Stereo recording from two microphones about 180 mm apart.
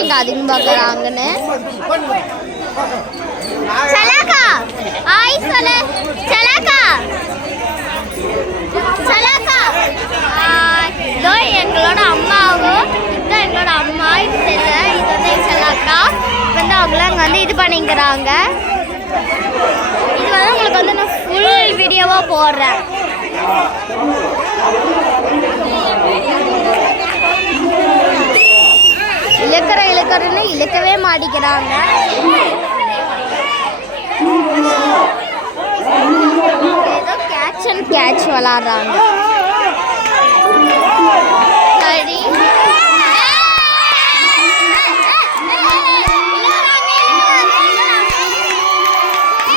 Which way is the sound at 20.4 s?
15° left (ahead or behind).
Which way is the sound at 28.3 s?
30° right (ahead or behind).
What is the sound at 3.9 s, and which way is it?
Children playing, 5° right (ahead or behind).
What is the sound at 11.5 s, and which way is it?
Speech, centre (ahead or behind).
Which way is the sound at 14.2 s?
35° left (ahead or behind).